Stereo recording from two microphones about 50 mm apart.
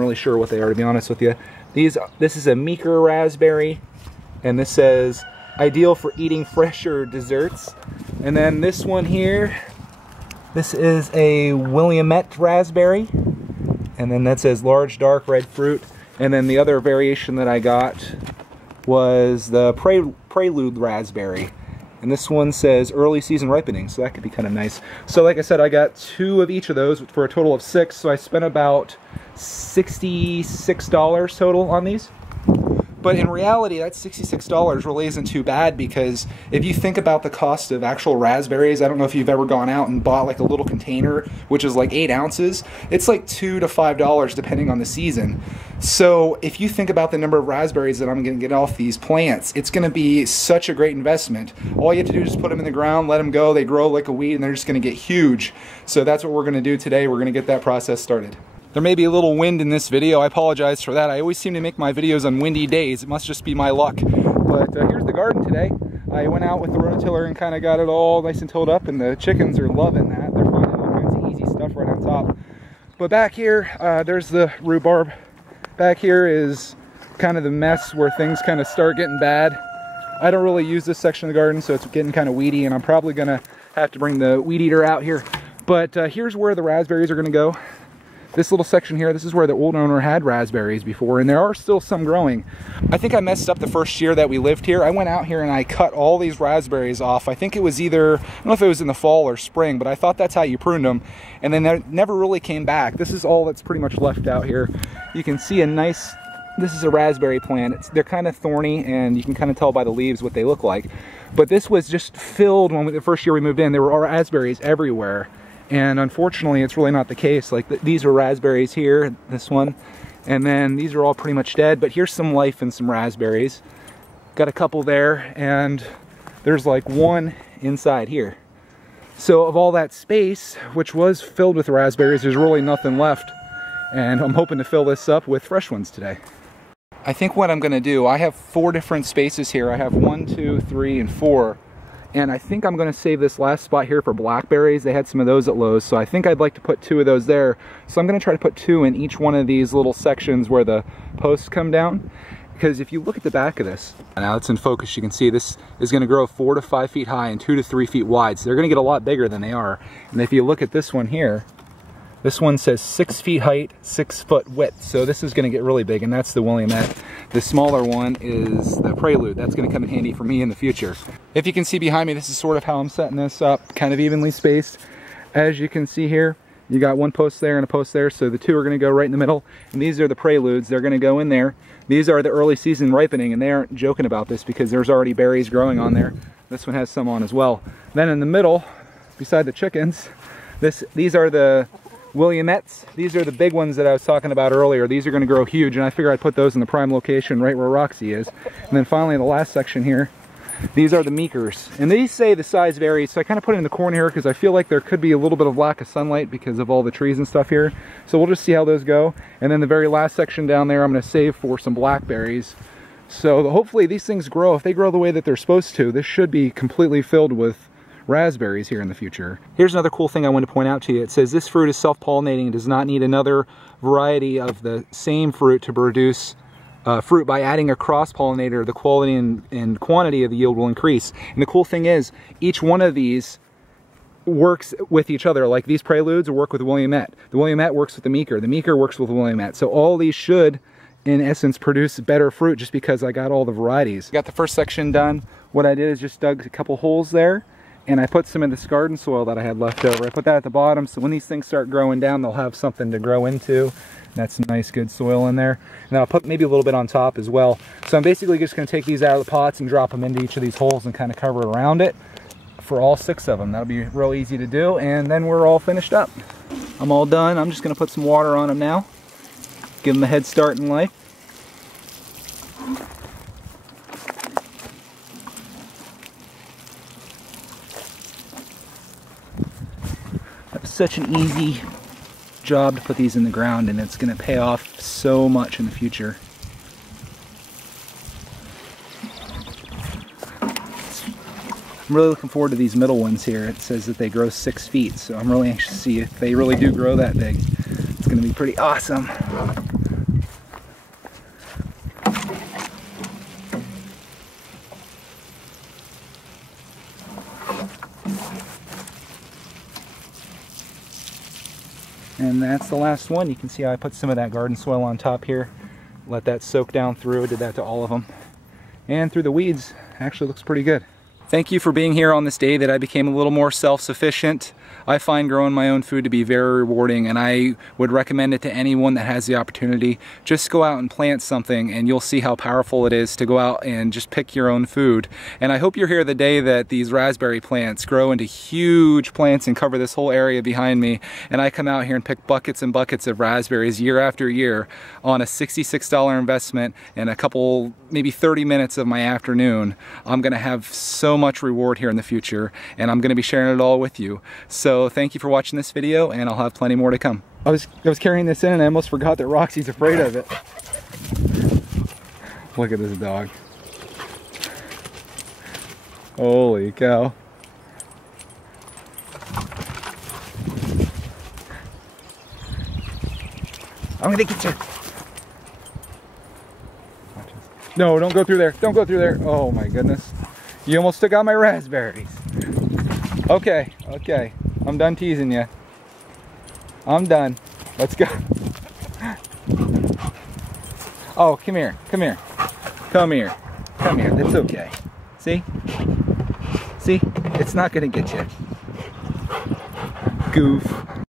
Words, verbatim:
really sure what they are, to be honest with you. These, this is a Meeker raspberry, and this says ideal for eating fresher desserts. And then this one here, this is a Willamette raspberry, and then that says large dark red fruit. And then the other variation that I got was the Pre Prelude raspberry, and this one says early season ripening, so that could be kind of nice. So like I said, I got two of each of those for a total of six, so I spent about sixty-six dollars total on these. But in reality, that sixty-six dollars really isn't too bad, because if you think about the cost of actual raspberries, I don't know if you've ever gone out and bought like a little container, which is like eight ounces. It's like two to five dollars depending on the season. So if you think about the number of raspberries that I'm going to get off these plants, it's going to be such a great investment. All you have to do is just put them in the ground, let them go, they grow like a weed, and they're just going to get huge. So that's what we're going to do today. We're going to get that process started. There may be a little wind in this video. I apologize for that. I always seem to make my videos on windy days. It must just be my luck. But uh, here's the garden today. I went out with the rototiller and kind of got it all nice and tilled up, and the chickens are loving that. They're finding all kinds of easy stuff right on top. But back here, uh, there's the rhubarb. Back here is kind of the mess where things kind of start getting bad. I don't really use this section of the garden, so it's getting kind of weedy, and I'm probably going to have to bring the weed eater out here. But uh, here's where the raspberries are going to go. This little section here, this is where the old owner had raspberries before, and there are still some growing. I think I messed up the first year that we lived here. I went out here and I cut all these raspberries off. I think it was either, I don't know if it was in the fall or spring, but I thought that's how you pruned them, and then they never really came back. This is all that's pretty much left out here. You can see a nice, this is a raspberry plant. It's, they're kind of thorny, and you can kind of tell by the leaves what they look like. But this was just filled when we, the first year we moved in. There were raspberries everywhere. And unfortunately, it's really not the case. Like th these are raspberries here, this one, and then these are all pretty much dead, but here's some life in some raspberries. Got a couple there, and there's like one inside here. So of all that space, which was filled with raspberries, there's really nothing left. And I'm hoping to fill this up with fresh ones today. I think what I'm gonna do, I have four different spaces here. I have one, two, three, and four. And I think I'm going to save this last spot here for blackberries. They had some of those at Lowe's, so I think I'd like to put two of those there. So I'm going to try to put two in each one of these little sections where the posts come down. Because if you look at the back of this, now it's in focus, you can see this is going to grow four to five feet high and two to three feet wide. So they're going to get a lot bigger than they are. And if you look at this one here, this one says six feet height, six foot width. So this is going to get really big, and that's the Willamette. The smaller one is the Prelude. That's going to come in handy for me in the future. If you can see behind me, this is sort of how I'm setting this up, kind of evenly spaced. As you can see here, you got one post there and a post there, so the two are going to go right in the middle. And these are the Preludes. They're going to go in there. These are the early season ripening, and they aren't joking about this because there's already berries growing on there. This one has some on as well. Then in the middle, beside the chickens, this these are the Willamettes. These are the big ones that I was talking about earlier. These are going to grow huge, and I figure I'd put those in the prime location right where Roxy is. And then finally, the last section here, these are the Meekers. And these say the size varies, so I kind of put it in the corner here because I feel like there could be a little bit of lack of sunlight because of all the trees and stuff here. So we'll just see how those go. And then the very last section down there, I'm going to save for some blackberries. So hopefully these things grow. If they grow the way that they're supposed to, this should be completely filled with raspberries here in the future. Here's another cool thing I want to point out to you. It says this fruit is self-pollinating and does not need another variety of the same fruit to produce uh, fruit. By adding a cross-pollinator, the quality and, and quantity of the yield will increase. And the cool thing is, each one of these works with each other. Like these Preludes work with the Williamette. The Williamette works with the Meeker. The Meeker works with the Williamette. So all these should, in essence, produce better fruit just because I got all the varieties. Got the first section done. What I did is just dug a couple holes there, and I put some of this garden soil that I had left over. I put that at the bottom, so when these things start growing down, they'll have something to grow into. That's nice, good soil in there. And I'll put maybe a little bit on top as well. So I'm basically just going to take these out of the pots and drop them into each of these holes and kind of cover around it for all six of them. That'll be real easy to do, and then we're all finished up. I'm all done. I'm just going to put some water on them now. Give them a head start in life. Such an easy job to put these in the ground, and it's going to pay off so much in the future. I'm really looking forward to these middle ones here. It says that they grow six feet, so I'm really anxious to see if they really do grow that big. It's going to be pretty awesome. And that's the last one. You can see how I put some of that garden soil on top here. Let that soak down through. I did that to all of them. And through the weeds, actually looks pretty good. Thank you for being here on this day that I became a little more self-sufficient. I find growing my own food to be very rewarding, and I would recommend it to anyone that has the opportunity. Just go out and plant something, and you'll see how powerful it is to go out and just pick your own food. And I hope you're here the day that these raspberry plants grow into huge plants and cover this whole area behind me, and I come out here and pick buckets and buckets of raspberries year after year on a sixty-six dollar investment and a couple, maybe thirty minutes of my afternoon. I'm going to have so much reward here in the future, and I'm going to be sharing it all with you. So thank you for watching this video, and I'll have plenty more to come. I was, I was carrying this in and I almost forgot that Roxy's afraid of it. Look at this dog. Holy cow. I'm gonna get you. No, don't go through there. Don't go through there. Oh my goodness. You almost took out my raspberries. Okay, okay. I'm done teasing you. I'm done. Let's go. Oh, come here. Come here. Come here. Come here. It's okay. See? See? It's not gonna get you. Goof.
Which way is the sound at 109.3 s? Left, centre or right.
Centre.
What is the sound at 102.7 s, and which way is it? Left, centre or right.
Speech, left.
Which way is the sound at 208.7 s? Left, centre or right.
Right.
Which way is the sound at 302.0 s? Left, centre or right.
Left.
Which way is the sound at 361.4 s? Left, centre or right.
Centre.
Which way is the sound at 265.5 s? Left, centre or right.
Right.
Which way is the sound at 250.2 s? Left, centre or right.
Right.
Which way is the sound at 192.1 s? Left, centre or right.
Right.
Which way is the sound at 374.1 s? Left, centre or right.
Centre.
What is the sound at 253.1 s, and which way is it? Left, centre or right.
Speech, centre.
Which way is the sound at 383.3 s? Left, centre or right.
Centre.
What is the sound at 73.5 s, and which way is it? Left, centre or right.
Speech, centre.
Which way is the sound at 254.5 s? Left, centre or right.
Right.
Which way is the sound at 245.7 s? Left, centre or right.
Right.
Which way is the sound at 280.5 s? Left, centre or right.
Centre.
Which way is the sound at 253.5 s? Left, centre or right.
Right.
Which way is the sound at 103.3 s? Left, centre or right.
Left.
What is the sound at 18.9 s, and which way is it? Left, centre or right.
Speech, centre.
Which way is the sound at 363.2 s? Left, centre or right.
Centre.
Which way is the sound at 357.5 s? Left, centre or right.
Centre.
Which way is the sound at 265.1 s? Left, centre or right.
Right.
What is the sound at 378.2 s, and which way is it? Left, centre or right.
Speech, left.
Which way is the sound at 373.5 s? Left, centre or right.
Centre.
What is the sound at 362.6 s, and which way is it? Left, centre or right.
Speech, centre.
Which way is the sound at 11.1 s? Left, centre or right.
Centre.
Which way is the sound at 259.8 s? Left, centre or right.
Right.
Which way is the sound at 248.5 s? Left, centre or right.
Right.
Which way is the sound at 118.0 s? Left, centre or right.
Centre.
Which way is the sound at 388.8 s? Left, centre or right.
Centre.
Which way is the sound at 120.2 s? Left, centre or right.
Centre.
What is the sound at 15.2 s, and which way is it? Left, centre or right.
Speech, centre.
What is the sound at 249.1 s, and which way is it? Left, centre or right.
Speech, centre.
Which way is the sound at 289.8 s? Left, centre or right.
Centre.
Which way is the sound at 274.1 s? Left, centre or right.
Centre.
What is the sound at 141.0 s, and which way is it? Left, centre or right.
Speech, right.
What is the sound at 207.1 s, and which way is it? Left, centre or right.
Speech, right.